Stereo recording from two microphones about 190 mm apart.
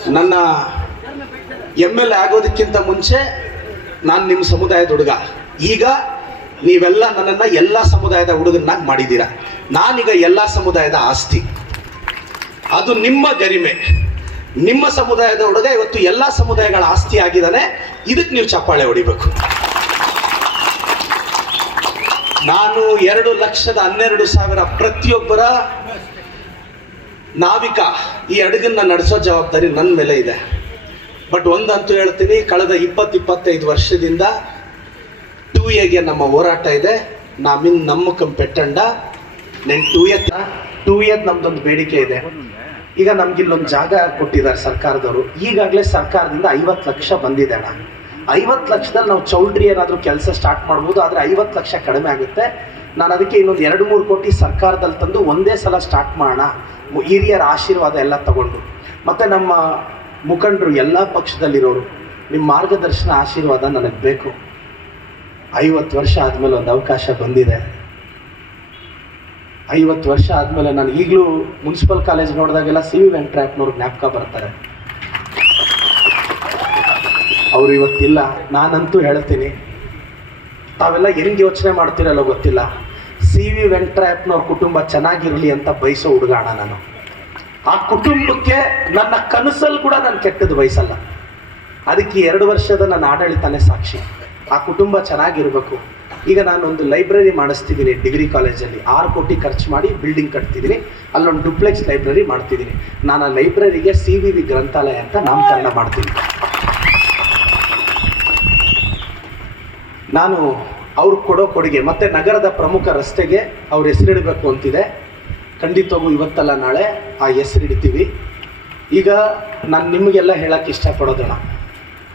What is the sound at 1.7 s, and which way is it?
A man's voice, 30° right (ahead or behind).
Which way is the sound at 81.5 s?
40° right (ahead or behind).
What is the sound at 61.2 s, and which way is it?
A man's voice, 40° right (ahead or behind).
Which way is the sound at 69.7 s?
40° right (ahead or behind).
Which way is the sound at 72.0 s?
40° right (ahead or behind).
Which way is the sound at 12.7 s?
30° right (ahead or behind).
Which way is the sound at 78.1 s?
40° right (ahead or behind).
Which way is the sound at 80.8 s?
40° right (ahead or behind).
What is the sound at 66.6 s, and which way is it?
A man's voice, 40° right (ahead or behind).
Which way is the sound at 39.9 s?
35° right (ahead or behind).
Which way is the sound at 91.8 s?
40° right (ahead or behind).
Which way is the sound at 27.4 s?
30° right (ahead or behind).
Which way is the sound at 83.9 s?
40° right (ahead or behind).